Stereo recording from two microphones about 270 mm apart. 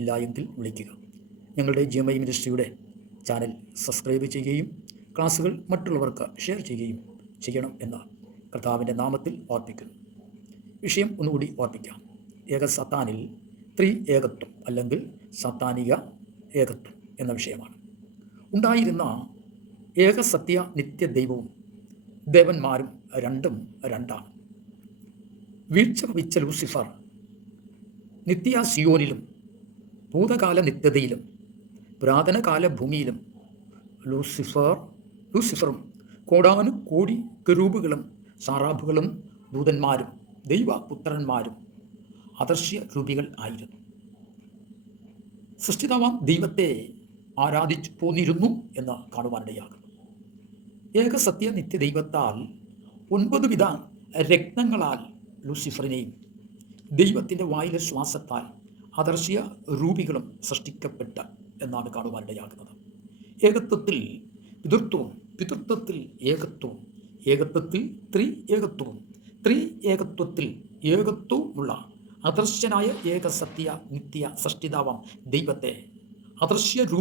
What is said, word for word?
ഇല്ല എങ്കിൽ വിളിക്കുക. ഞങ്ങളുടെ G M I മിനിസ്ട്രിയുടെ channel subscribe ചെയ്യുകയും ക്ലാസ്സുകൾ മറ്റുള്ളവർക്ക് ഷെയർ ചെയ്യുകയും ചെയ്യണം എന്ന് കർത്താവിൻ്റെ നാമത്തിൽ ഓർപ്പിക്കുന്നു. വിഷയം ഒന്നുകൂടി ഓർപ്പിക്കാം. ഏക സത്താനിൽ ത്രി ഏകത്വം അല്ലെങ്കിൽ സത്താനിക ഏകത്വം എന്ന വിഷയമാണ്. ഉണ്ടായിരുന്ന ഏക സത്യ നിത്യ ദൈവവും ദേവന്മാരും രണ്ടും രണ്ടാണ്. വീഴ്ച വഹിച്ച ലൂസിഫർ നിത്യ സിയോനിലും ഭൂതകാല നിത്യതയിലും പുരാതനകാല ഭൂമിയിലും ലൂസിഫർ ലൂസിഫറും കോടാനു കോടി കെരൂബുകളും സാറാബുകളും ദൂതന്മാരും ദൈവപുത്രന്മാരും അദർശ്യ രൂപികൾ ആയിരുന്നു. സൃഷ്ടിതാവാം ദൈവത്തെ ആരാധിച്ചു പോന്നിരുന്നു എന്ന് കാണുവാനിടയാകുന്നു. ഏക സത്യ നിത്യദൈവത്താൽ ഒൻപത് വിധ രത്നങ്ങളാൽ ലൂസിഫറിനെയും ദൈവത്തിൻ്റെ വായിലെ ശ്വാസത്താൽ അദർശ്യ രൂപികളും സൃഷ്ടിക്കപ്പെട്ട എന്നാണ് കാണുവാനിടയാകുന്നത്. ഏകത്വത്തിൽ പിതൃത്വവും പിതൃത്വത്തിൽ ഏകത്വവും ഏകത്വത്തിൽ ത്രി ഏകത്വവും ത്രി ഏകത്വത്തിൽ ഏകത്വമുള്ള അദർശ്യനായ ഏക സത്യ നിത്യ സൃഷ്ടിതാവാം ദൈവത്തെ അദർശ്യ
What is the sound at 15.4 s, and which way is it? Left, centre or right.
A man's voice, right.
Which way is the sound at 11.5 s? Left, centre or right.
Right.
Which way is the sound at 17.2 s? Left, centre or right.
Right.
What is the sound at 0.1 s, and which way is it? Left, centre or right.
A man's voice, right.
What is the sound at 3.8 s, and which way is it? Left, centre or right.
A man's voice, right.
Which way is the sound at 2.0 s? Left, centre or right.
Right.